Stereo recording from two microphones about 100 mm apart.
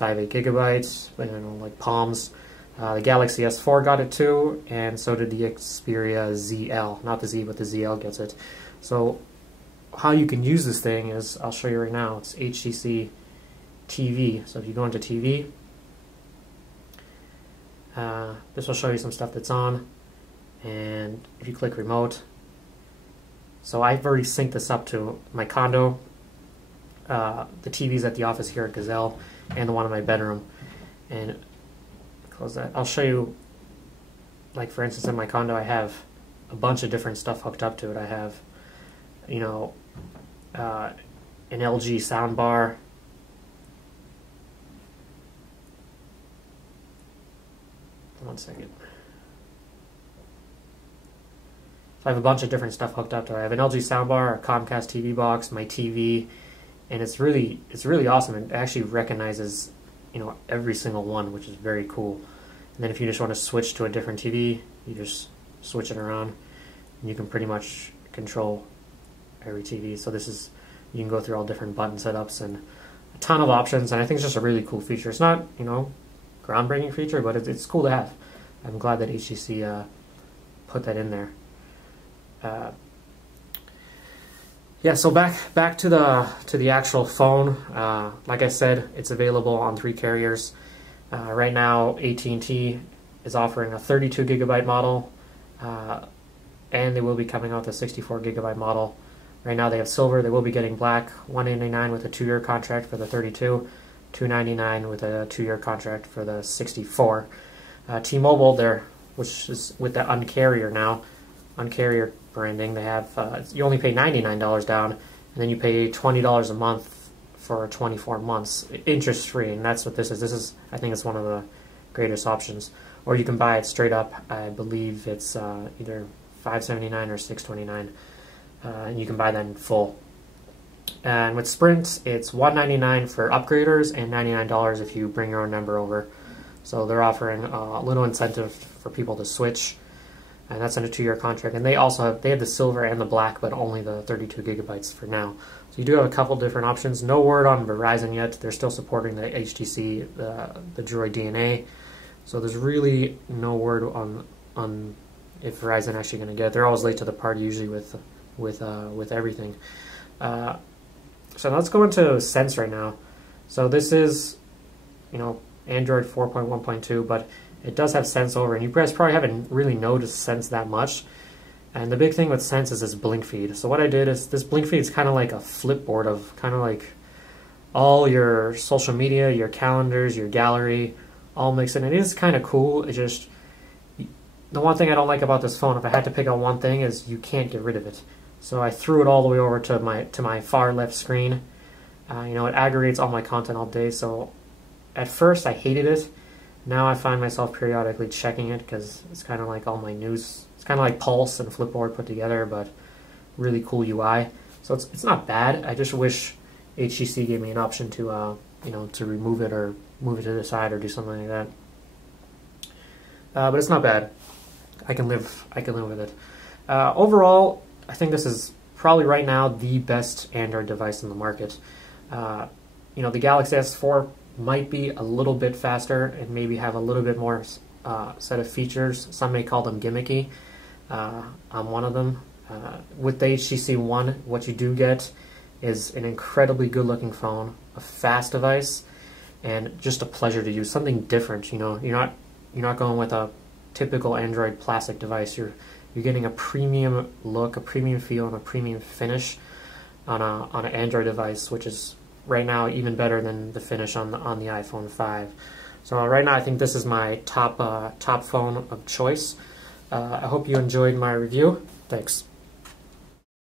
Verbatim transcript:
five point eight gigabytes, you know, like palms. Uh, the Galaxy S four got it too, and so did the Xperia Z L. Not the Z, but the Z L gets it. So how you can use this thing is, I'll show you right now. It's H T C T V. So if you go into T V, uh, this will show you some stuff that's on. And if you click remote, so I've already synced this up to my condo, uh, the T V's at the office here at Gazelle, and the one in my bedroom. And close that. I'll show you, like for instance in my condo I have a bunch of different stuff hooked up to it. I have, you know, uh, an L G soundbar, one second. So I have a bunch of different stuff hooked up to it. I have an L G soundbar, a Comcast T V box, my T V, and it's really it's really awesome. It actually recognizes, you know, every single one, which is very cool. And then if you just want to switch to a different T V, you just switch it around, and you can pretty much control every T V. So this is, you can go through all different button setups and a ton of options, and I think it's just a really cool feature. It's not, you know, groundbreaking feature, but it's, it's cool to have. I'm glad that H T C uh, put that in there. Uh, yeah, so back back to the to the actual phone. Uh, like I said, it's available on three carriers. Uh, right now, A T and T is offering a thirty-two gigabyte model, uh, and they will be coming out with a sixty-four gigabyte model. Right now, they have silver. They will be getting black. one ninety-nine with a two-year contract for the thirty-two, two ninety-nine with a two-year contract for the sixty-four. Uh, T-Mobile, there, which is with the Uncarrier now, Uncarrier branding, they have uh, you only pay ninety-nine dollars down, and then you pay twenty dollars a month for twenty-four months, interest free, and that's what this is. This is, I think, it's one of the greatest options. Or you can buy it straight up. I believe it's uh, either five seventy-nine or six twenty-nine, uh, and you can buy that in full. And with Sprint, it's one ninety-nine for upgraders and ninety-nine dollars if you bring your own number over. So they're offering a little incentive for people to switch. And that's on a two-year contract, and they also have, they have the silver and the black, but only the thirty-two gigabytes for now. So you do have a couple different options. No word on Verizon yet. They're still supporting the H T C, the the Droid D N A. So there's really no word on on if Verizon actually going to get it. They're always late to the party usually with with uh, with everything. Uh, so let's go into Sense right now. So this is, you know, Android four point one point two, but it does have Sense over, and you guys probably haven't really noticed Sense that much. And the big thing with Sense is this blink feed. So what I did is, this blink feed is kind of like a flipboard of kind of like all your social media, your calendars, your gallery, all mixed in. It is kind of cool. It just, the one thing I don't like about this phone, if I had to pick out one thing, is you can't get rid of it. So I threw it all the way over to my to my far left screen. Uh, you know, it aggregates all my content all day. So at first I hated it. Now I find myself periodically checking it because it's kind of like all my news. It's kind of like Pulse and Flipboard put together, but really cool U I. So it's it's not bad. I just wish H T C gave me an option to uh, you know, to remove it or move it to the side or do something like that. Uh, but it's not bad. I can live. I can live with it. Uh, overall, I think this is probably right now the best Android device in the market. Uh, you know, the Galaxy S four might be a little bit faster and maybe have a little bit more uh, set of features. Some may call them gimmicky. Uh, I'm one of them. Uh, with the H T C One, what you do get is an incredibly good looking phone, a fast device, and just a pleasure to use. Something different, you know. You're not you're not going with a typical Android plastic device. You're you're getting a premium look, a premium feel, and a premium finish on a on an Android device, which is right now even better than the finish on the on the iPhone five. So uh, right now I think this is my top uh, top phone of choice. Uh, I hope you enjoyed my review. Thanks.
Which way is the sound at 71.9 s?
25° right (ahead or behind).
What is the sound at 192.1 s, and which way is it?
Speech, 30° right (ahead or behind).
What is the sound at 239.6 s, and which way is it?
Speech, 35° right (ahead or behind).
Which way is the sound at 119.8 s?
35° right (ahead or behind).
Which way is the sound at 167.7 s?
30° right (ahead or behind).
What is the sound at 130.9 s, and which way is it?
Speech, 35° right (ahead or behind).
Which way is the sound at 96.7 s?
30° right (ahead or behind).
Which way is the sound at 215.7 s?
30° right (ahead or behind).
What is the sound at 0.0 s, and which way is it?
Speech, 30° right (ahead or behind).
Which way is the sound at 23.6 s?
30° right (ahead or behind).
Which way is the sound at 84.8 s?
40° right (ahead or behind).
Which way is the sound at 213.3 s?
35° right (ahead or behind).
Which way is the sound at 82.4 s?
25° right (ahead or behind).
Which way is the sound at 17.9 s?
25° right (ahead or behind).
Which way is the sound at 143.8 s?
35° right (ahead or behind).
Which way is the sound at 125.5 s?
25° right (ahead or behind).